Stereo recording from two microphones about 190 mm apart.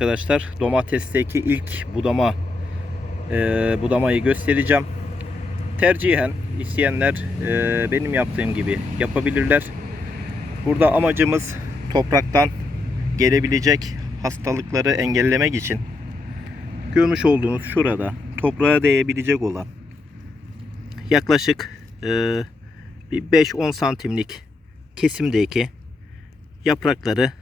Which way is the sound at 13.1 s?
15° right (ahead or behind).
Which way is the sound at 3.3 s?
10° right (ahead or behind).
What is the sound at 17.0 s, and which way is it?
Speech, 5° right (ahead or behind).